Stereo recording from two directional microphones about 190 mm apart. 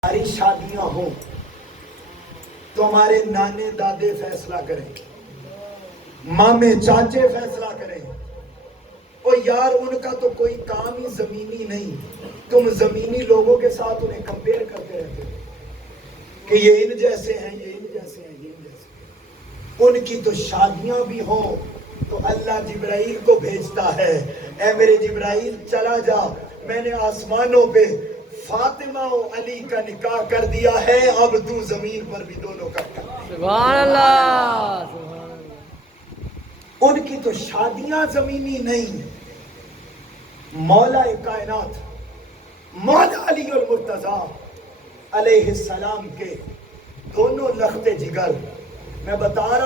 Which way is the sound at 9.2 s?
55° right (ahead or behind).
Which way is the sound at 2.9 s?
50° right (ahead or behind).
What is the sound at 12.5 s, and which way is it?
Speech, 55° right (ahead or behind).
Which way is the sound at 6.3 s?
55° right (ahead or behind).